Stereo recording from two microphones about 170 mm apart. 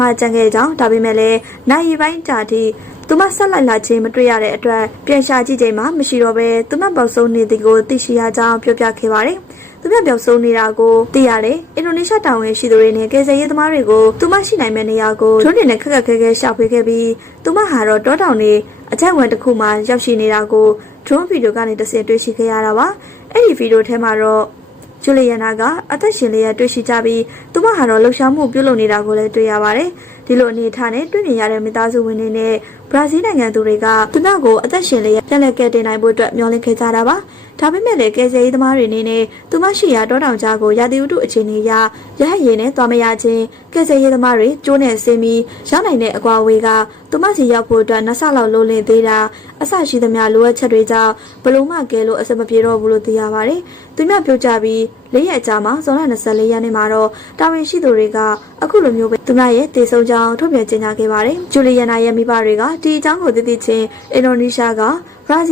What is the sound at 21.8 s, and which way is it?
A woman's voice, 15° left (ahead or behind).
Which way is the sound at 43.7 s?
25° left (ahead or behind).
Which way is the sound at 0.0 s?
15° left (ahead or behind).